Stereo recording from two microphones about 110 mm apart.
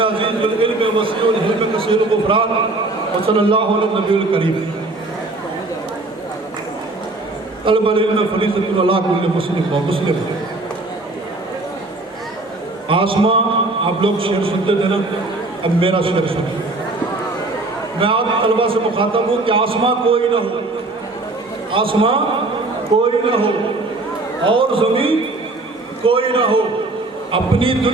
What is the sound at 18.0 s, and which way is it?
A man's voice, 50° right (ahead or behind).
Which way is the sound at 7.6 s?
50° right (ahead or behind).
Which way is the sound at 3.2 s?
55° right (ahead or behind).